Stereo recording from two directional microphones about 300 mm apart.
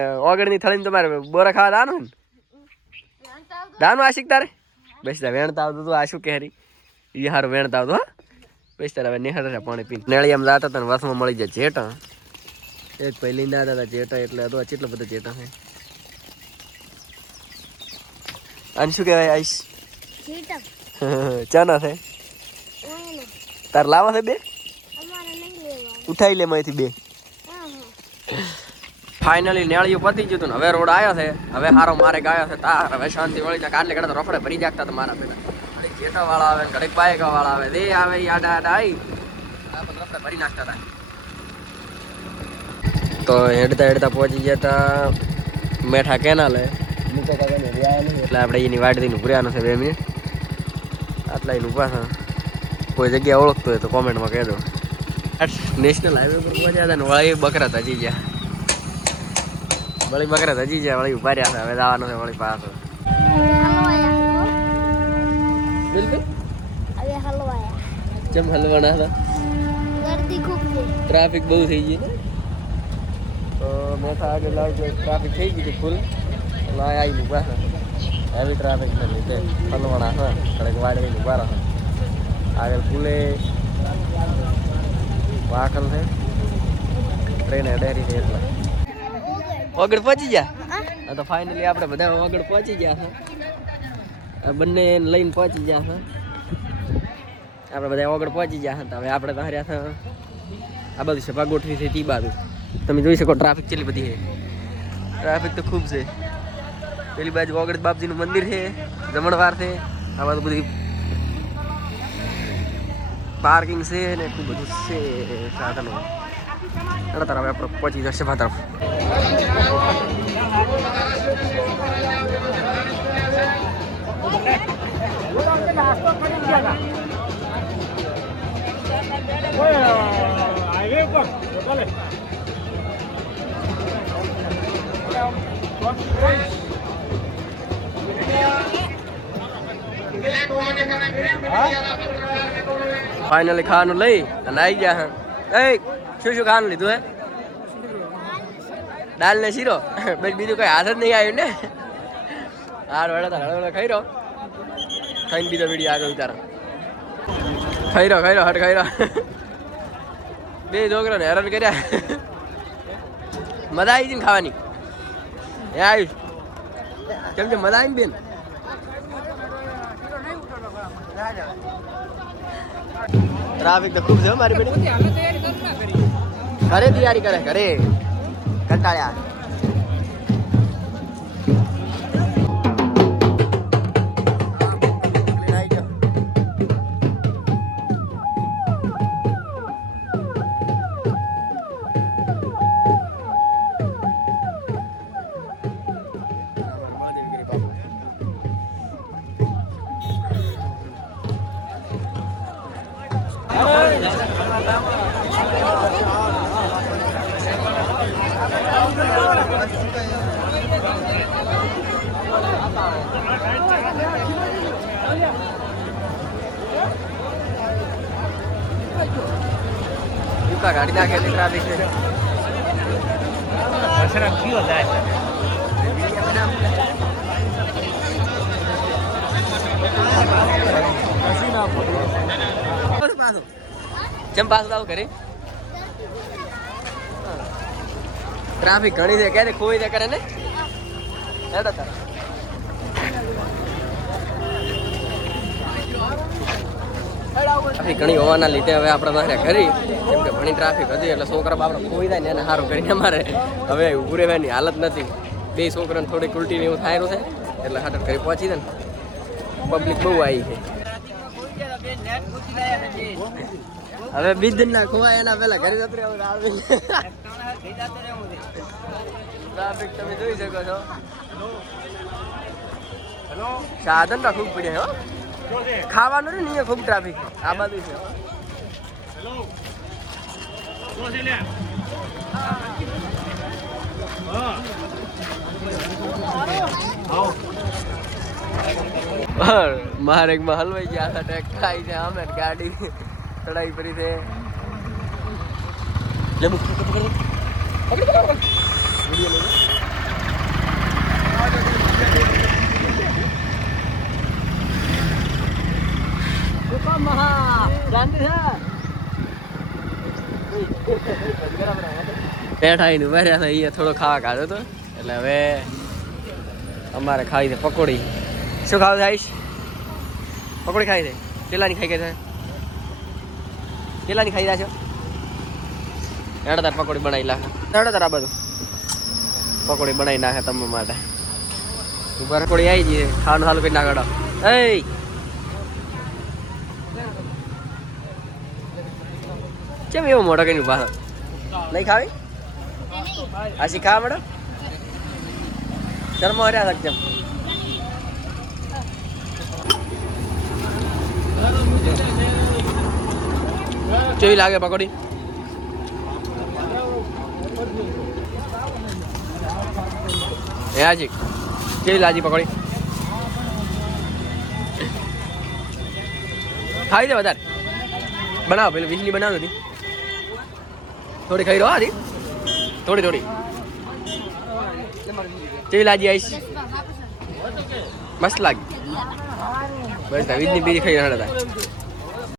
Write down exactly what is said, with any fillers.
ઓગળની થળીને તમારે બોરા ખાવા દાનું ને દાનું આશિક તારે બેસ વેણતા આવતું તું આશુ કેરી એ હારું વેણતા આવતું હા બેસ તારે હવે નિહાળ પાણી પીને નેળિયામાં દાતા હતા ને વાસમાં મળી જાય ચેટા એક પહેલી ના દાદા ચેટા એટલે હતો કેટલો બધો ચેટા છે અને શું કહેવાય આઈશ ચાના છે તાર લાવા છે બે ઉઠાઈ લે માંથી બે ફાઇનલી નેળિયું પતી ગયું હતું ને હવે રોડ આવ્યો છે હવે હારો મારે ગાયો છે તાર હવે શાંતિ વળી કાલે કડા રફડે ભરી જાગતા હતા મારા પેલા ઘડીક જેટા વાળા આવે ને ઘડીક બાયકા વાળા આવે દે આવે આડા આડા આવી રફડે ભરી નાખતા હતા તો હેડતા હેડતા પહોંચી ગયા હતા મેઠા કેનાલે એટલે આપણે એની વાટ થઈને ભૂર્યાનું છે બે મિનિટ આટલા એને ઉભા છે કોઈ જગ્યા ઓળખતો હોય તો કોમેન્ટમાં કહેજો નેશનલ હાઈવે પર પહોંચ્યા હતા ને વળી બકરા ધજી ગયા વળી બકરા ધજી ગયા વળી ઉભા રહ્યા છે હવે જવાનું છે વળી પાછો બિલકુલ કેમ હલવાના હતા ટ્રાફિક બહુ થઈ ગઈ ને તો મેં આગળ લાવજો ટ્રાફિક થઈ ગઈ હતી ફૂલ એટલે આવી ઉભા છે હેવી ટ્રાફિક ને લીધે હલવાના છે કડક વાડી ઉભા રહે આગળ ફૂલે વાકલ છે ટ્રેન અડેરી છે એટલે ઓગળ પહોંચી ગયા તો ફાઇનલી આપણે બધા ઓગળ પહોંચી ગયા છે બંને લઈને પહોંચી ગયા છે આપણે બધા ઓગળ પહોંચી ગયા હતા હવે આપણે તો હાર્યા છે આ બધું સભા ગોઠવી છે તે બાજુ તમે જોઈ શકો ટ્રાફિક કેટલી બધી છે ટ્રાફિક તો ખૂબ છે પેલી બાજુ ઓગળ બાપજીનું મંદિર છે જમણવાર છે આ બધું બધી પાર્કિંગ છે ને એટલું બધું છે સાધનો એના તરફ આપણે પહોંચી જશે સભા તરફ ફાઇનલી ખાવાનું લઈ અને આવી ગયા હે શું શું ખાવાનું લીધું હે દાલ ને શીરો બસ બીજું કઈ હાથ જ નહીં આવ્યું ને હાર વડા હળવડો ખાઈ રહ્યો ખાઈને બીજો વિડીયો આગળ ઉતારો ખાઈ રહ્યો ખાઈ રહ્યો હટ ખાઈ રહ્યો બે છોકરાને હેરાન કર્યા મજા આવી હતી ને ખાવાની એ આયુષ કેમ છે મજા આવી બેન ટ્રાફિક તો ખૂબ છે મારી બેટી ઘરે તૈયારી કરે ઘરે કંટાળ્યા गाड़ी आगे ट्रैफिक से की हो जाए चम पास दाव करे ट्रैफिक घणी दे कहते कोई दे करे ने एड़ा था ટ્રાફિક ઘણી હોવાના લીધે હવે આપણે મારે કરી કેમ કે ઘણી ટ્રાફિક હતી એટલે છોકરા આપણે કોઈ થાય ને એને સારું કરીને અમારે હવે ઊભું રહેવાની હાલત નથી બે છોકરાને થોડીક ઉલટી ને એવું થાયરું છે એટલે હાટર કરી પહોંચી દે ને પબ્લિક બહુ આવી છે હવે બીજ ના ખોવાય એના પહેલા ઘરે જતું રહેવું ટ્રાફિક તમે જોઈ શકો છો સાધન તો ખૂબ પડ્યા હો ખાવાનું ને નહીં ખૂબ ટ્રાફિક આ બાજુ છે મારે માં હલવાઈ ગયા હતા ટેક ખાઈ છે અમે ગાડી ચડાઈ પડી છે પેઠાઈને ભર્યા હતા અહીંયા થોડો ખાવા ખાધો હતો એટલે હવે અમારે ખાવી છે પકોડી શું ખાવ આવીશ પકોડી ખાઈ છે કેટલાની ખાઈ ગયા કેટલાની ખાઈ રહ્યા છો એડા તાર પકોડી બનાવી નાખે એડા તાર આ બધું પકોડી બનાવી નાખે તમે માટે પકોડી આવી જઈએ ખાવાનું સારું કરી નાખો એ કેમ એવો મોટો કઈ ઉભા નહીં ખાવી આશી ખાવા મેડમ શર્મો હર્યા શકશે કેવી લાગે પકોડી હે આજી કેવી લાગી પકોડી ખાઈ દે વધારે બનાવો પેલું વીસની બનાવો હતી થોડી ખાઈ રહો હતી થોડી થોડી કેવી લાગી આવીશ મસ્ત લાગી બસ વીસની બીજી ખાઈ રહ્યા હતા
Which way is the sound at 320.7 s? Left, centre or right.
Centre.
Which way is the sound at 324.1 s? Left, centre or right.
Centre.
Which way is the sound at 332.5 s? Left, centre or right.
Centre.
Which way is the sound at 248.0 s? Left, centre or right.
Centre.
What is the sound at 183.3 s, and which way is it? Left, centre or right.
Music, left.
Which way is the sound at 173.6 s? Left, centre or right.
Left.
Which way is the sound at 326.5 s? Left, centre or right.
Centre.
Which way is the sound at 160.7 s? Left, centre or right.
Centre.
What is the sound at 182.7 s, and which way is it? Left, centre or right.
Music, centre.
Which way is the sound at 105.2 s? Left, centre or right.
Centre.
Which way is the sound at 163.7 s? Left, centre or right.
Centre.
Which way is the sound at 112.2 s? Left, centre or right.
Left.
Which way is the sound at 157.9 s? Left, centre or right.
Centre.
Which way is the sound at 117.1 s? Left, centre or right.
Centre.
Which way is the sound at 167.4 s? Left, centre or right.
Centre.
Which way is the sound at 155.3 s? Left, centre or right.
Centre.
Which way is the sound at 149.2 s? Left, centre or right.
Centre.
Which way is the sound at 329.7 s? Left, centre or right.
Centre.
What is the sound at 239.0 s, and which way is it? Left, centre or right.
A man's voice, centre.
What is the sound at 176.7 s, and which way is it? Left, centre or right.
Speech, centre.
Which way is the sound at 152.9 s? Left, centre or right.
Centre.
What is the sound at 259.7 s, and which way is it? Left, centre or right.
A man's voice, centre.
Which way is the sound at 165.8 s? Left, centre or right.
Centre.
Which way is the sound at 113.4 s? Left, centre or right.
Centre.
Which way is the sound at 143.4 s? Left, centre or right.
Centre.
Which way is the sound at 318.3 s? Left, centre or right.
Left.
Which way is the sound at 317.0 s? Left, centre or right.
Centre.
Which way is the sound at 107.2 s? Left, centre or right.
Centre.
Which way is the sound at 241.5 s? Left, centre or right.
Centre.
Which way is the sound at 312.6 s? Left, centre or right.
Centre.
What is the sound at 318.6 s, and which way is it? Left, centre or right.
Speech, centre.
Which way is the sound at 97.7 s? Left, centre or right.
Centre.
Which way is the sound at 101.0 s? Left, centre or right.
Centre.